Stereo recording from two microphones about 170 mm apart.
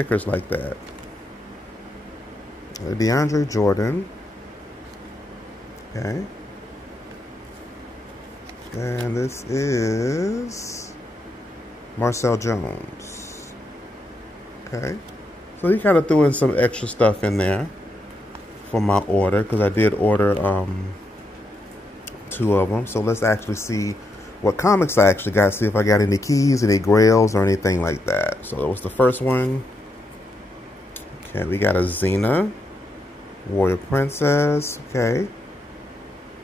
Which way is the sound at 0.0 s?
10° left (ahead or behind).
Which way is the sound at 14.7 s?
15° left (ahead or behind).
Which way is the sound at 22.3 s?
15° left (ahead or behind).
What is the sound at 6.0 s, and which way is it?
Speech, 20° left (ahead or behind).